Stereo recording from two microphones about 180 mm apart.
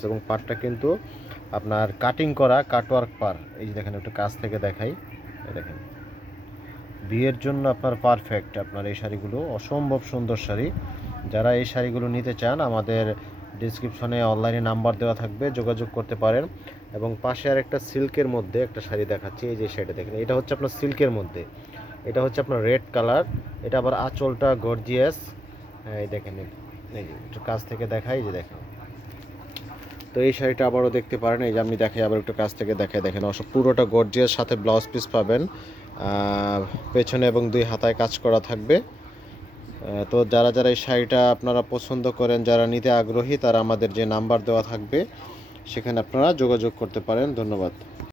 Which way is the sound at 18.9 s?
35° left (ahead or behind).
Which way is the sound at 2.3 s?
Centre (ahead or behind).